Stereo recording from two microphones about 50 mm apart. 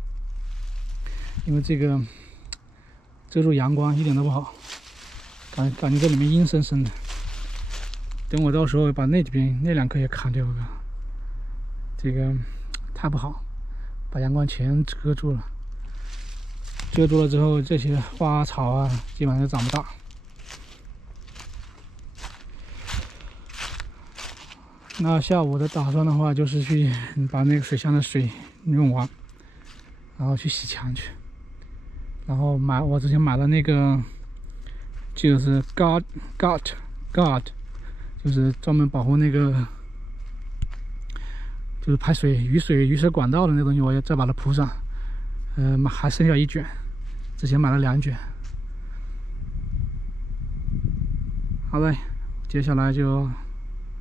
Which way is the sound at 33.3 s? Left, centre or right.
Left.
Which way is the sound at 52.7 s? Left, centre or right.
Right.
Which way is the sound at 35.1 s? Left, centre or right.
Right.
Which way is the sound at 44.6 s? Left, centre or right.
Right.